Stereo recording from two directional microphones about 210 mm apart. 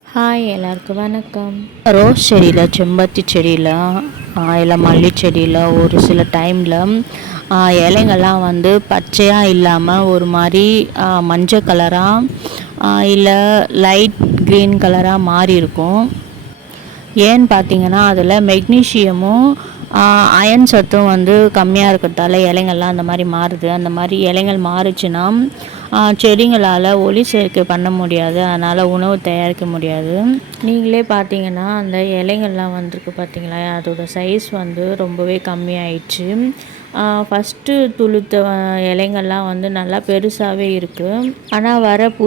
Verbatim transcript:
Hi, எல்லாருக்கும் வணக்கம். Rose செடியில், செம்பருத்தி செடியில், இல்லை மல்லி செடியில் ஒரு சில டைமில் இலைங்கள்லாம் வந்து பச்சையாக இல்லாமல் ஒரு மாதிரி மஞ்சள் கலராக இல்லை லைட் க்ரீன் கலராக மாறி இருக்கும். ஏன்னு பார்த்தீங்கன்னா அதில் மெக்னீஷியமும் அயன் சத்தும் வந்து கம்மியாக இருக்கிறதால இலைங்கள்லாம் அந்த மாதிரி மாறுது. அந்த மாதிரி இலைங்கள் மாறுச்சுன்னா செடிங்களால் ஒளி சேர்க்கை பண்ண முடியாது, அதனால் உணவு தயாரிக்க முடியாது. நீங்களே பார்த்தீங்கன்னா அந்த இலைங்கள்லாம் வந்திருக்கு பார்த்தீங்களா, அதோட சைஸ் வந்து ரொம்பவே கம்மியாயிடுச்சு. ஃபஸ்ட்டு துளுத்த இலைங்கள்லாம் வந்து நல்லா பெருசாகவே இருக்குது, ஆனால் வர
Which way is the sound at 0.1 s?
40° right (ahead or behind).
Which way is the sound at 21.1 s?
35° right (ahead or behind).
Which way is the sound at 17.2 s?
35° right (ahead or behind).